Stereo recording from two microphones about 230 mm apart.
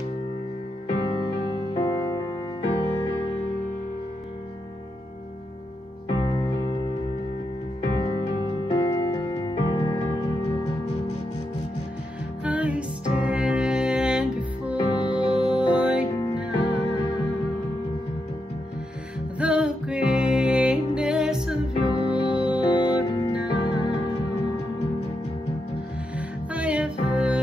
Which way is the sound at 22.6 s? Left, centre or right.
Centre.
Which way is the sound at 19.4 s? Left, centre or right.
Centre.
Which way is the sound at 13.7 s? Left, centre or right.
Centre.